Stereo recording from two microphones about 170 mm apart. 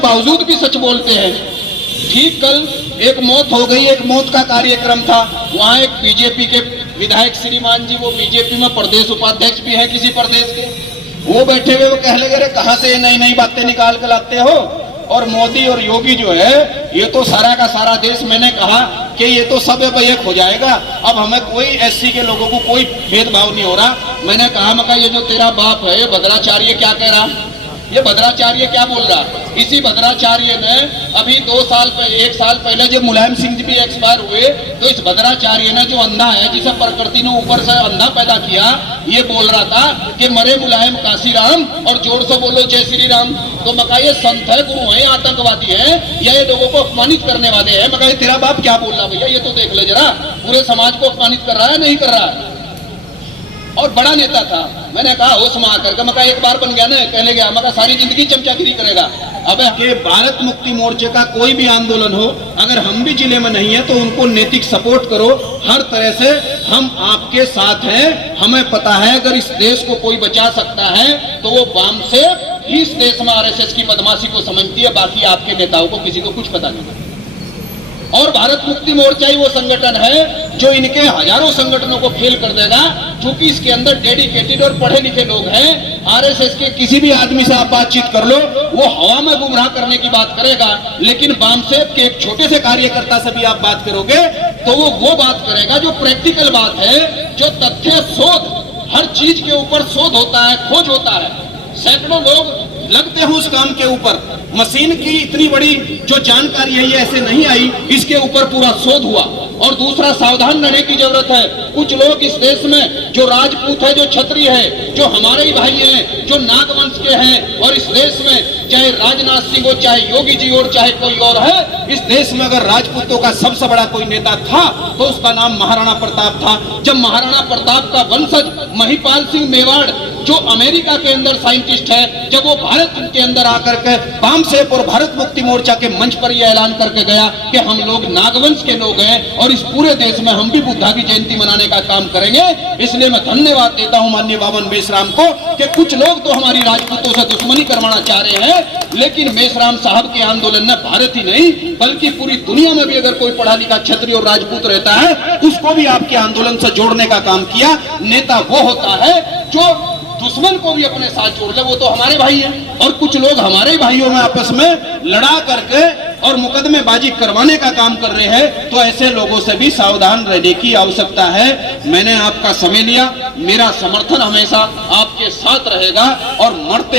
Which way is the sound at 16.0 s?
35° left (ahead or behind).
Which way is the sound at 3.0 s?
35° left (ahead or behind).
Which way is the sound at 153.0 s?
35° left (ahead or behind).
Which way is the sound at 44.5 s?
35° left (ahead or behind).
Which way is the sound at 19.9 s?
30° left (ahead or behind).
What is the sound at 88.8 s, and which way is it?
A man's voice, 35° left (ahead or behind).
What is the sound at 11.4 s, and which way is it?
A man's voice, 35° left (ahead or behind).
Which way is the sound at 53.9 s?
35° left (ahead or behind).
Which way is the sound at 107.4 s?
35° left (ahead or behind).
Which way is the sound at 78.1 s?
35° left (ahead or behind).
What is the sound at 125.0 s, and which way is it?
A man's voice, 30° left (ahead or behind).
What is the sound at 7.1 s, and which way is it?
A man's voice, 35° left (ahead or behind).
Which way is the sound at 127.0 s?
30° left (ahead or behind).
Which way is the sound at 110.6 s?
35° left (ahead or behind).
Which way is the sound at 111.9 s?
35° left (ahead or behind).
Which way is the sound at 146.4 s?
30° left (ahead or behind).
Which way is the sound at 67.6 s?
30° left (ahead or behind).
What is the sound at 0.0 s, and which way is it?
A man's voice, 30° left (ahead or behind).